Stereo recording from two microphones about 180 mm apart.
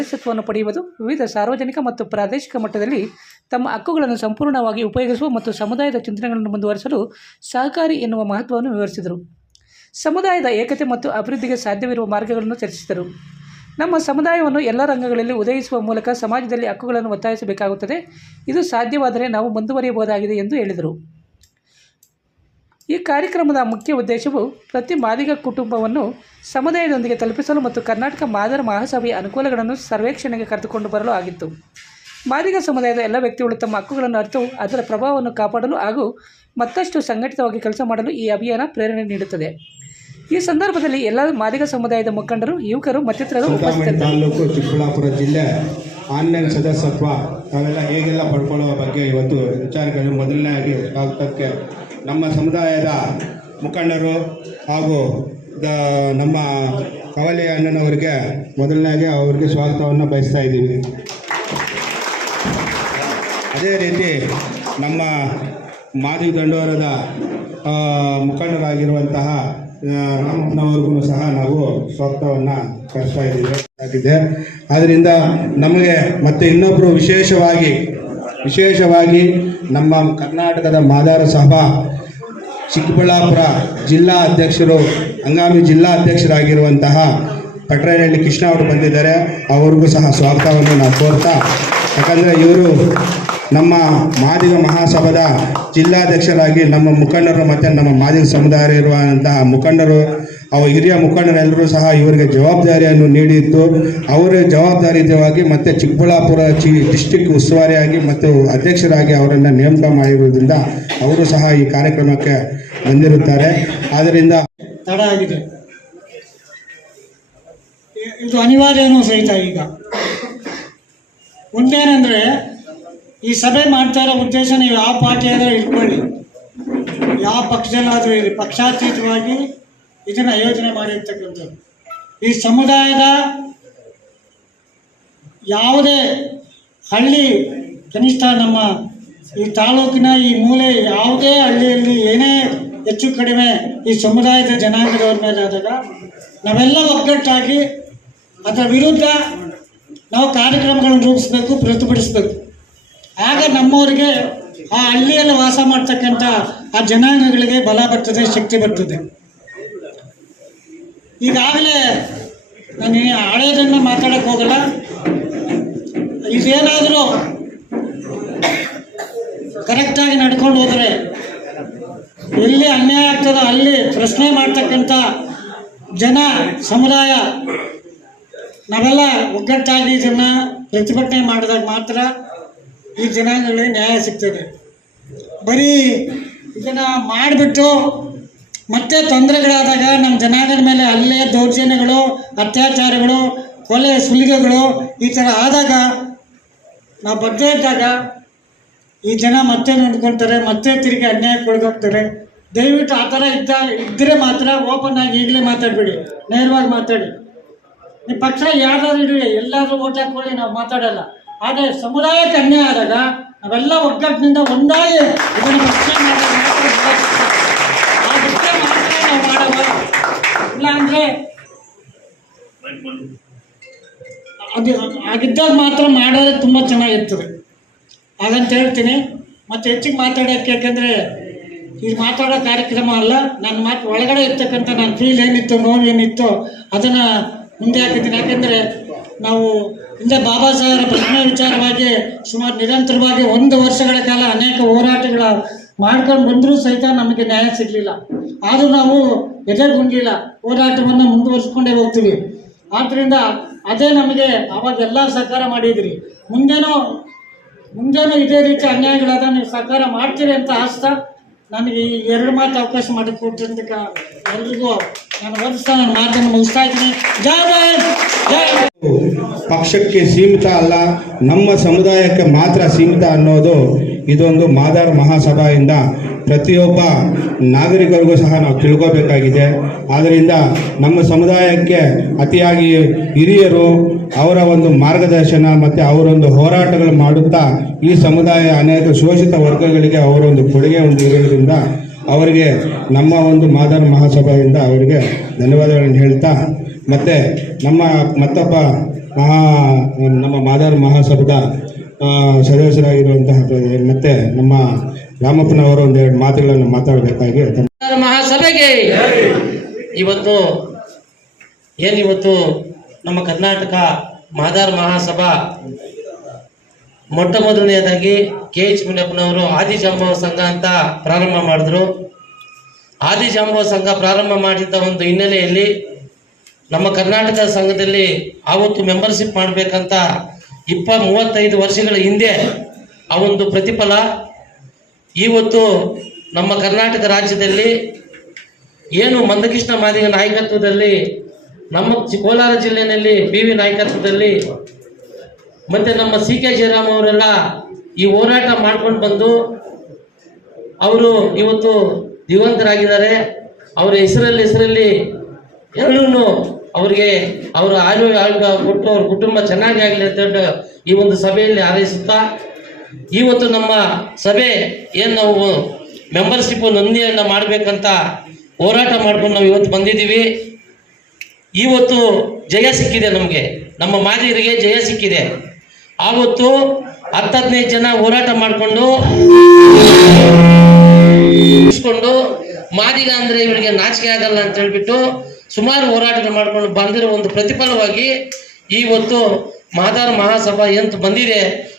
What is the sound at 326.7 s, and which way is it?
A man's voice, 60° left (ahead or behind).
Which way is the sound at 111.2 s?
60° left (ahead or behind).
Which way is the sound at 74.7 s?
55° left (ahead or behind).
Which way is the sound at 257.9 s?
60° left (ahead or behind).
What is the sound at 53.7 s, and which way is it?
A man's voice, 40° right (ahead or behind).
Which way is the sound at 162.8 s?
55° left (ahead or behind).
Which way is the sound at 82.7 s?
55° left (ahead or behind).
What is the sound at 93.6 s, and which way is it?
A man's voice, 60° left (ahead or behind).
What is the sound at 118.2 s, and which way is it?
A man's voice, 50° left (ahead or behind).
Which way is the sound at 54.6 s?
45° right (ahead or behind).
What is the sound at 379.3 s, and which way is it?
Music, 20° left (ahead or behind).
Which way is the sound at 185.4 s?
60° left (ahead or behind).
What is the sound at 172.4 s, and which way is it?
Speech, 55° left (ahead or behind).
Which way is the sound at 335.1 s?
60° left (ahead or behind).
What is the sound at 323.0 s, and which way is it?
A man's voice, 60° left (ahead or behind).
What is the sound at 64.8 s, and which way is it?
A man's voice, 40° right (ahead or behind).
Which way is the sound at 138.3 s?
55° left (ahead or behind).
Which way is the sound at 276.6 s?
60° left (ahead or behind).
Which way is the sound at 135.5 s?
55° left (ahead or behind).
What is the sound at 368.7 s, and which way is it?
A man's voice, 55° left (ahead or behind).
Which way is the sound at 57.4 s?
50° right (ahead or behind).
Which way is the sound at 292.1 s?
55° left (ahead or behind).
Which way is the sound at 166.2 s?
55° left (ahead or behind).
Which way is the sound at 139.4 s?
55° left (ahead or behind).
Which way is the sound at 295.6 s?
55° left (ahead or behind).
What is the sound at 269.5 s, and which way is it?
A man's voice, 60° left (ahead or behind).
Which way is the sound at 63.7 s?
45° right (ahead or behind).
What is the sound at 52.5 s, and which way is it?
Mantra, 25° right (ahead or behind).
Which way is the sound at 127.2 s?
55° left (ahead or behind).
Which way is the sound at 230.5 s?
55° left (ahead or behind).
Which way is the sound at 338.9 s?
65° left (ahead or behind).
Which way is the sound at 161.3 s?
60° left (ahead or behind).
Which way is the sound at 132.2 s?
55° left (ahead or behind).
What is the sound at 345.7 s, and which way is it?
A man's voice, 65° left (ahead or behind).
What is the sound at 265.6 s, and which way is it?
A man's voice, 55° left (ahead or behind).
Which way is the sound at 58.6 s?
40° right (ahead or behind).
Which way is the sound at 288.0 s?
50° left (ahead or behind).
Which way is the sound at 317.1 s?
60° left (ahead or behind).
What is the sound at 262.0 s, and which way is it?
A man's voice, 60° left (ahead or behind).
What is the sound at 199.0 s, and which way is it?
A man's voice, 55° left (ahead or behind).